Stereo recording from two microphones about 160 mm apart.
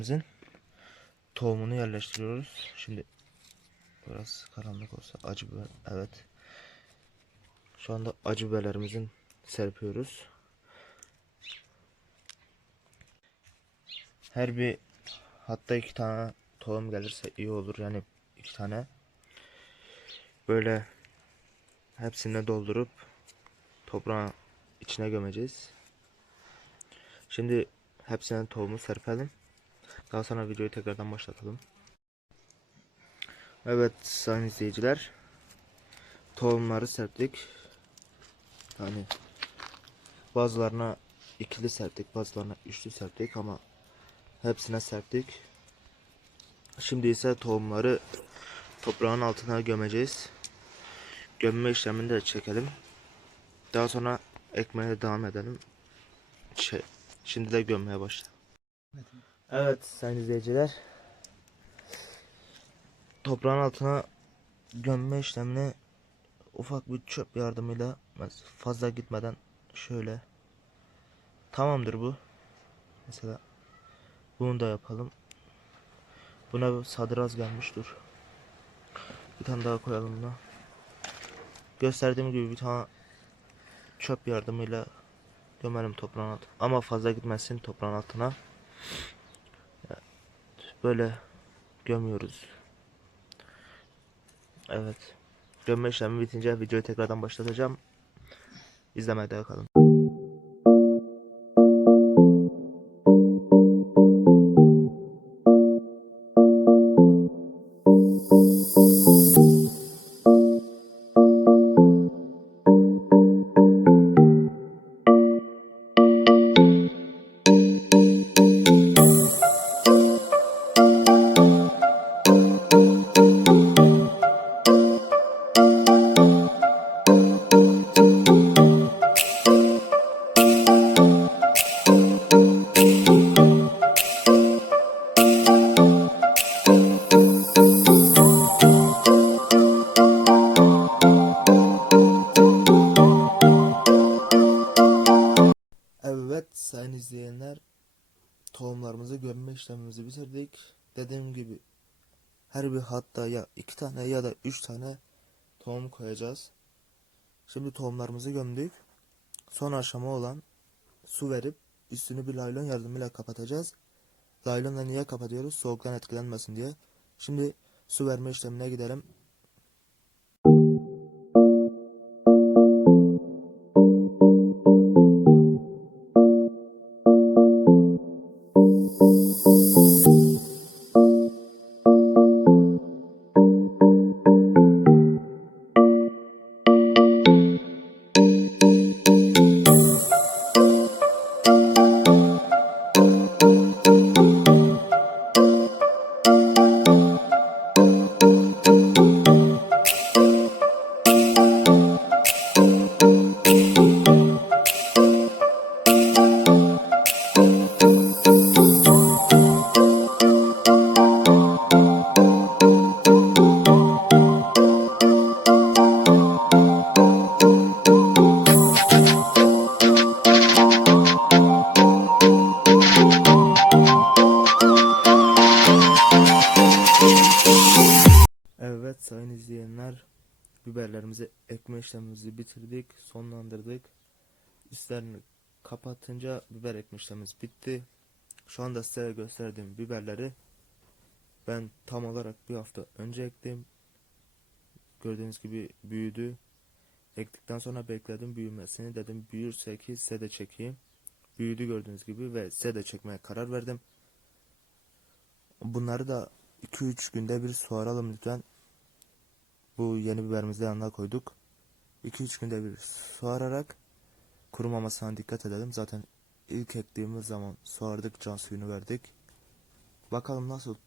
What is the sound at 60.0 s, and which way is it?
Speech, 20° left (ahead or behind).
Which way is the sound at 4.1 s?
Centre (ahead or behind).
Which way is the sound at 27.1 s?
5° left (ahead or behind).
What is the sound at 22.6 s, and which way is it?
Speech, 5° left (ahead or behind).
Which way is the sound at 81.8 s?
10° right (ahead or behind).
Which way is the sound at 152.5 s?
20° right (ahead or behind).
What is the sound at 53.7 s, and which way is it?
Speech, 5° left (ahead or behind).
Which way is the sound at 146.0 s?
25° right (ahead or behind).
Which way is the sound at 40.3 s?
10° left (ahead or behind).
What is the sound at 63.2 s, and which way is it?
Speech, centre (ahead or behind).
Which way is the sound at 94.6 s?
5° right (ahead or behind).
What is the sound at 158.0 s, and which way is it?
Speech, 20° right (ahead or behind).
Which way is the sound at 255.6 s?
25° right (ahead or behind).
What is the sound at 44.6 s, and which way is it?
Speech, 10° left (ahead or behind).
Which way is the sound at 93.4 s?
Centre (ahead or behind).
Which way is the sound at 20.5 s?
10° left (ahead or behind).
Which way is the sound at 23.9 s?
5° left (ahead or behind).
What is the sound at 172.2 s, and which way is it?
Music, centre (ahead or behind).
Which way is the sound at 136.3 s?
Centre (ahead or behind).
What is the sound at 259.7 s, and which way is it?
Speech, 20° right (ahead or behind).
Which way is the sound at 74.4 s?
5° right (ahead or behind).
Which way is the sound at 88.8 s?
Centre (ahead or behind).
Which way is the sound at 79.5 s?
Centre (ahead or behind).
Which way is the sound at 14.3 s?
5° left (ahead or behind).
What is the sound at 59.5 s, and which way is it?
Speech, 10° left (ahead or behind).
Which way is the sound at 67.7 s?
Centre (ahead or behind).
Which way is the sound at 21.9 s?
5° left (ahead or behind).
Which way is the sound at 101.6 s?
Centre (ahead or behind).